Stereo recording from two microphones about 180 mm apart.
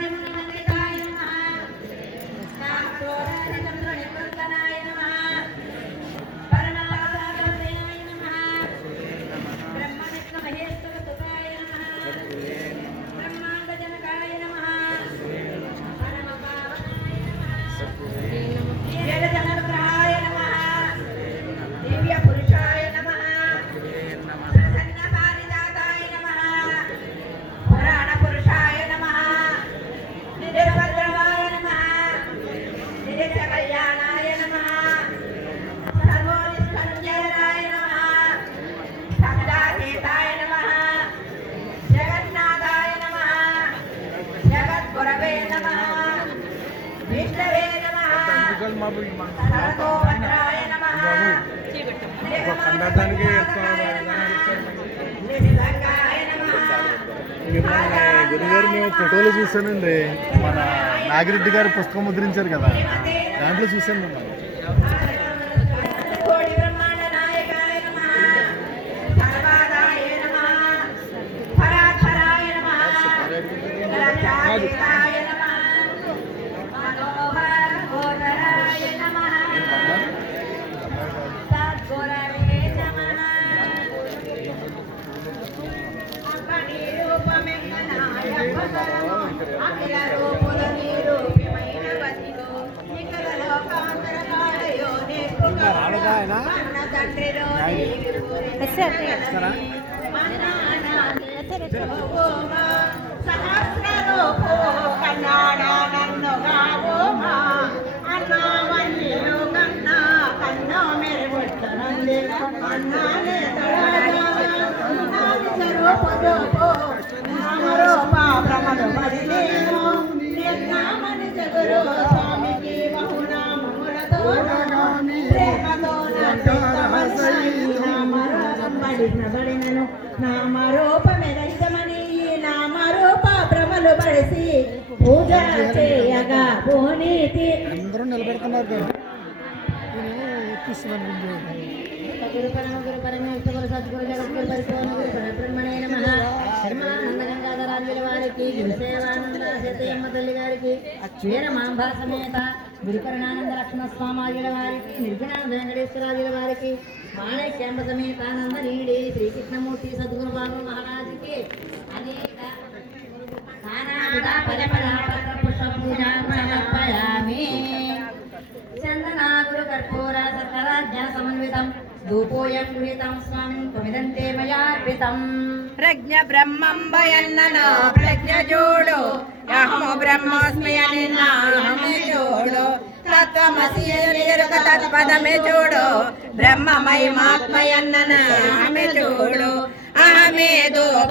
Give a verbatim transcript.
గురుగారు మేము ఫోటోలు చూసానండి, మన నాగిరెడ్డి గారు పుస్తకం ముద్రించారు కదా, దాంట్లో చూసాను మిమ్మల్ని. నామరూపమెదైతమని నామరూప భ్రమలు పడిసి పూజ చేయగా భూనీతి అందరూ నిలబెడుతున్నారు. గురు పరమ గురు పరమ గురు సద్గురు జగద్గురు పరిపూర్ణ గురు పరబ్రహ్మణే నమః. శర్మానంద గంగాధరాంజుల వారికి, గురుసేవానంద సీతయ్యమ్మ తల్లి గారికి, క్షీర మాంబా సమేత గురుకరుణానంద లక్ష్మణ స్వామాజుల వారికి, నిర్గుణానంద వెంకటేశ్వరాజుల వారికి, మాణిక్యాంబ సమేతానంద నీడి శ్రీకృష్ణమూర్తి సద్గురు బాబు మహారాజుకి అనేక నానావిధ పరిమళ పత్ర పుష్ప పూజా సమర్పయామి. చందనాగురు కర్పూర సకలాజ్ఞ సమన్వితం ధూపోయం గృహీతం స్వామిన్ త్వమిదంతే మయార్పితం. ప్రజ్ఞ బ్రహ్మం భయన్ననో ప్రజ్ఞ జోడో అహమో బ్రహ్మోస్మి అని నామే జోడో తత్వమసి నిరుక తత్పదమే జోడో బ్రహ్మమయమాత్మయన్న నామే జోడో అహమేదో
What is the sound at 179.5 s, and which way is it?
A man's voice, centre (ahead or behind).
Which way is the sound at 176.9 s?
30° right (ahead or behind).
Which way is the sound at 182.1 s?
30° right (ahead or behind).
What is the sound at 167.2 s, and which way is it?
Music, 55° left (ahead or behind).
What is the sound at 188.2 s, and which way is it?
Speech, 35° left (ahead or behind).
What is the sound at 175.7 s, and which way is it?
Music, 15° right (ahead or behind).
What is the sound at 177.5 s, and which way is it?
Music, 25° right (ahead or behind).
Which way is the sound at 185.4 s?
Centre (ahead or behind).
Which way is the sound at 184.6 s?
10° right (ahead or behind).